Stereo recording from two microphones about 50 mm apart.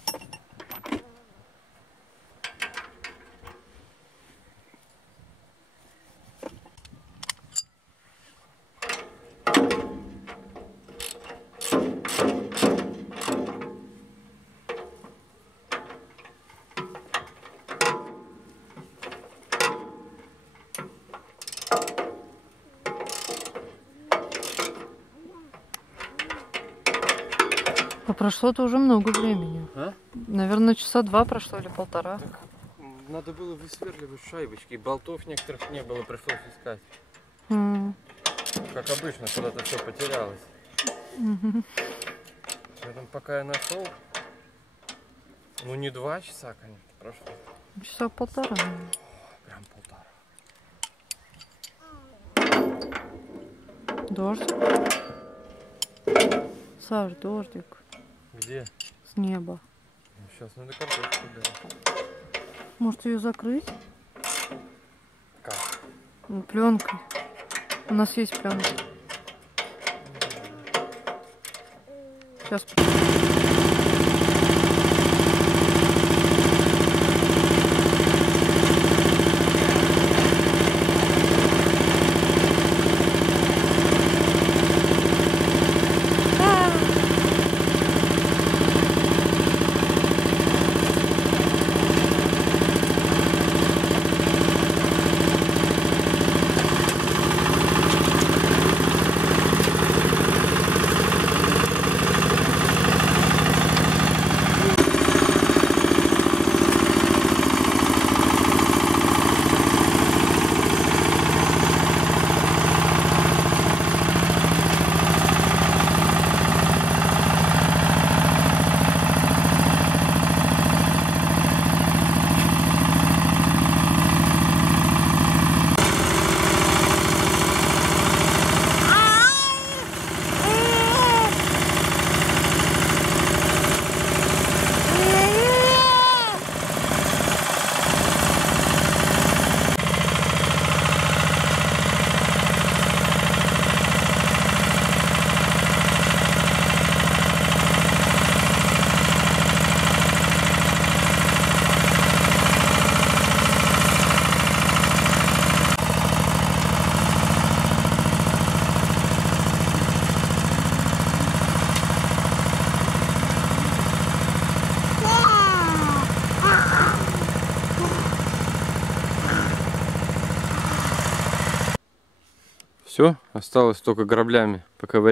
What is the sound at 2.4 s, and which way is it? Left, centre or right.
Gears, centre.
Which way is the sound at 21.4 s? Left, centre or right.
Centre.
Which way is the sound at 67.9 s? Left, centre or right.
Left.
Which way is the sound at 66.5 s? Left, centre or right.
Left.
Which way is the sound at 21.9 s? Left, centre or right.
Centre.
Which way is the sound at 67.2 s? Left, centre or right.
Centre.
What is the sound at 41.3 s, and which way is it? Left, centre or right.
Speech, left.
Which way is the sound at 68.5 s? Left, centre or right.
Centre.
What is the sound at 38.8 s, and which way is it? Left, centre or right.
Speech, centre.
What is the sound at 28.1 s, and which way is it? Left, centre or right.
Speech, left.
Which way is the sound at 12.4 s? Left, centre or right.
Centre.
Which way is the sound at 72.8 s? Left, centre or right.
Centre.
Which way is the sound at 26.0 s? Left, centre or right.
Centre.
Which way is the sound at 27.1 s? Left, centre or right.
Centre.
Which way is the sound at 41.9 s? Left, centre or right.
Left.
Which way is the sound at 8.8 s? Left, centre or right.
Centre.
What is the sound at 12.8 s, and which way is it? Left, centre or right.
Mechanisms, centre.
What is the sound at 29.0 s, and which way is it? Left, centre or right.
Speech, centre.